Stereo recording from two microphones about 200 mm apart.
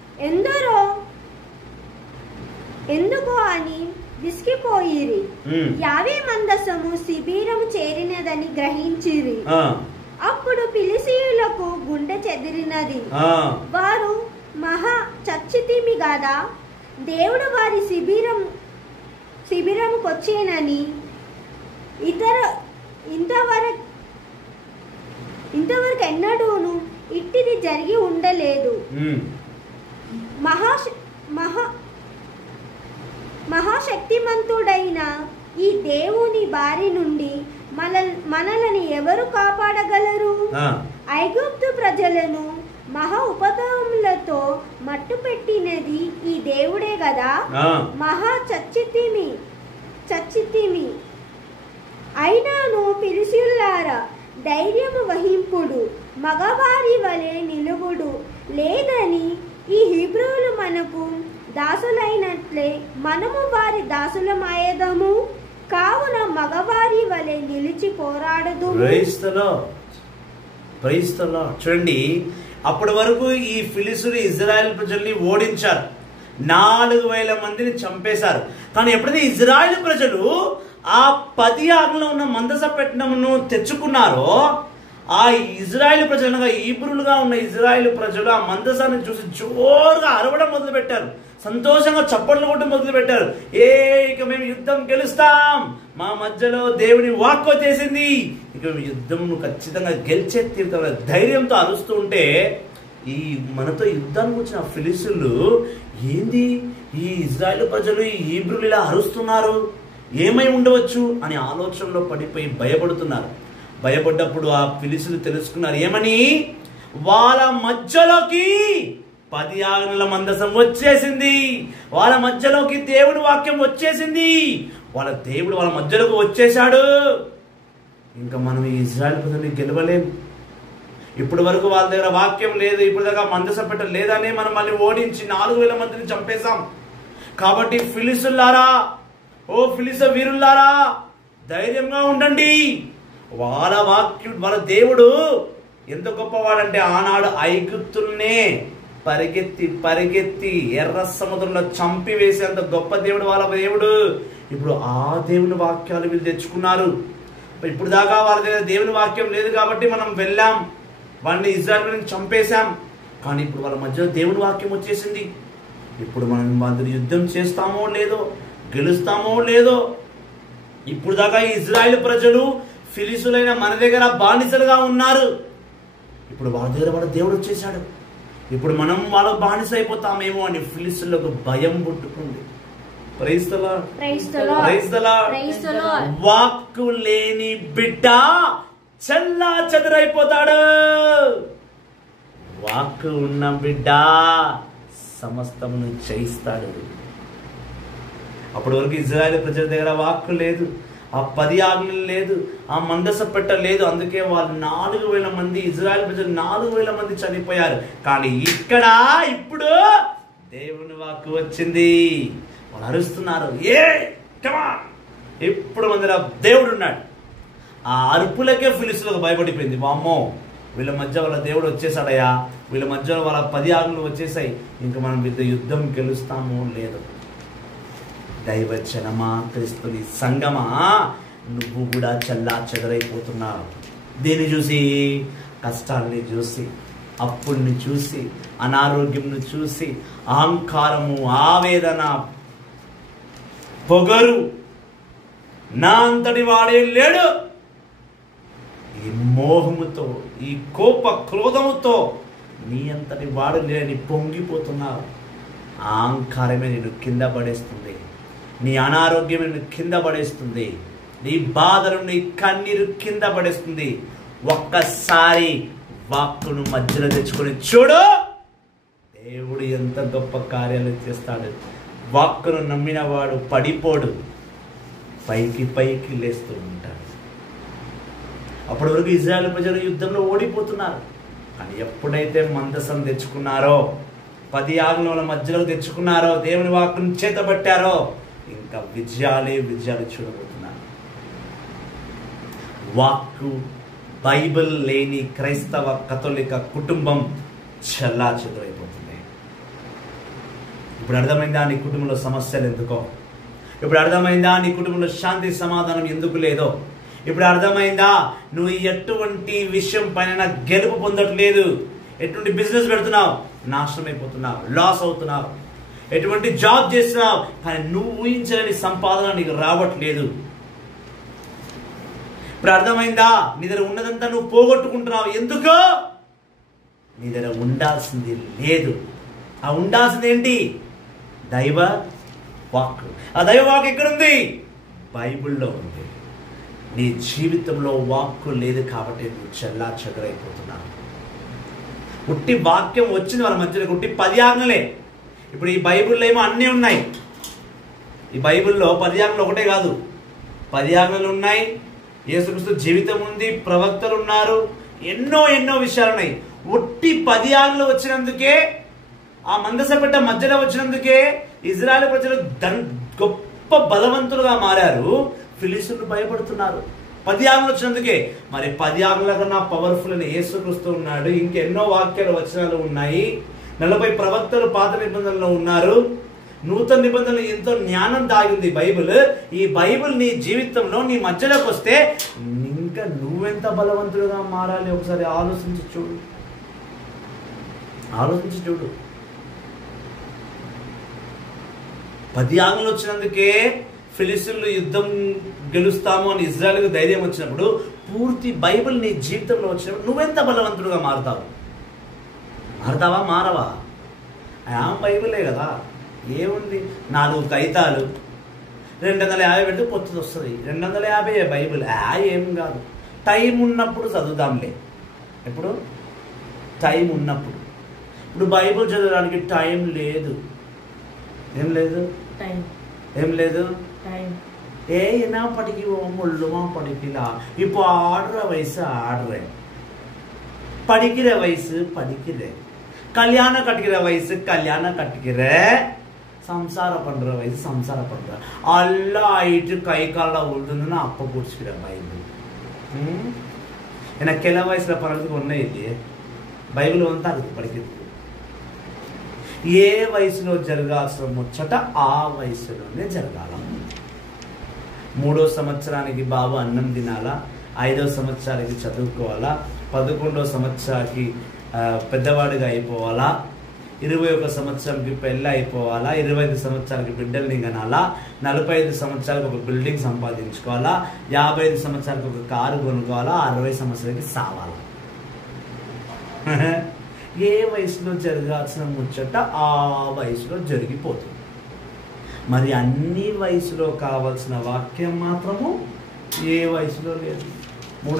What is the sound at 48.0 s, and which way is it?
A woman's voice, 10° right (ahead or behind).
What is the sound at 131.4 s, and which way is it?
A man's voice, 5° left (ahead or behind).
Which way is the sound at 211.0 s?
5° left (ahead or behind).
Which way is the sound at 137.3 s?
5° left (ahead or behind).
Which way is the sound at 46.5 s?
10° right (ahead or behind).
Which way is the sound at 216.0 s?
5° left (ahead or behind).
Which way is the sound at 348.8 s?
5° left (ahead or behind).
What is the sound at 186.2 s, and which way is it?
Speech, 10° left (ahead or behind).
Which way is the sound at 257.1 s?
5° left (ahead or behind).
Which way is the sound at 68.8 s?
5° left (ahead or behind).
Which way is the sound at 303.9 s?
5° left (ahead or behind).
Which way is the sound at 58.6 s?
10° right (ahead or behind).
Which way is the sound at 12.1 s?
5° right (ahead or behind).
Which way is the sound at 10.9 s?
10° right (ahead or behind).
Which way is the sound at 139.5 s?
5° left (ahead or behind).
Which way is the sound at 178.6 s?
5° left (ahead or behind).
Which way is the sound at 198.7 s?
5° left (ahead or behind).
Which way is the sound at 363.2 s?
5° left (ahead or behind).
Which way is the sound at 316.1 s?
5° left (ahead or behind).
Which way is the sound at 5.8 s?
10° right (ahead or behind).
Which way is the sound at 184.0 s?
10° right (ahead or behind).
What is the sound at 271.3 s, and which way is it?
A man's voice, 5° left (ahead or behind).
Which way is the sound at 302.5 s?
5° left (ahead or behind).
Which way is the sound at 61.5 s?
10° right (ahead or behind).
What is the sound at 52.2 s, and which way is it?
A woman's voice, 10° right (ahead or behind).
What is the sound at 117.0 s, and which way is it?
A man's voice, 5° left (ahead or behind).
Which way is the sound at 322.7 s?
5° left (ahead or behind).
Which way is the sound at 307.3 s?
5° left (ahead or behind).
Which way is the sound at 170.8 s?
5° left (ahead or behind).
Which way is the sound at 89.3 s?
10° left (ahead or behind).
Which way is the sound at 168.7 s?
5° left (ahead or behind).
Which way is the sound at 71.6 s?
10° left (ahead or behind).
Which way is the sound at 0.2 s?
10° right (ahead or behind).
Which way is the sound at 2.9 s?
10° right (ahead or behind).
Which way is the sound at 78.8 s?
5° left (ahead or behind).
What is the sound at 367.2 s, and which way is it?
A man's voice, 10° left (ahead or behind).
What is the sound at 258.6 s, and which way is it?
A man's voice, 5° left (ahead or behind).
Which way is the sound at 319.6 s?
5° left (ahead or behind).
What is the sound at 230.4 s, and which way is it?
A man's voice, 5° left (ahead or behind).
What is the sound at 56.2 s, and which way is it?
A woman's voice, 10° right (ahead or behind).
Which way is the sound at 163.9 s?
5° left (ahead or behind).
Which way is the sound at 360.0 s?
5° left (ahead or behind).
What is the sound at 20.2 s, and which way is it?
A woman's voice, 5° right (ahead or behind).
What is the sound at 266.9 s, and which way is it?
Speech, 35° right (ahead or behind).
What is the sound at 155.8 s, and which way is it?
A man's voice, 5° left (ahead or behind).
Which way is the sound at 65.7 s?
10° right (ahead or behind).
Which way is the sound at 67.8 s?
10° right (ahead or behind).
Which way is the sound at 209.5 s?
5° left (ahead or behind).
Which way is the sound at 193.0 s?
5° left (ahead or behind).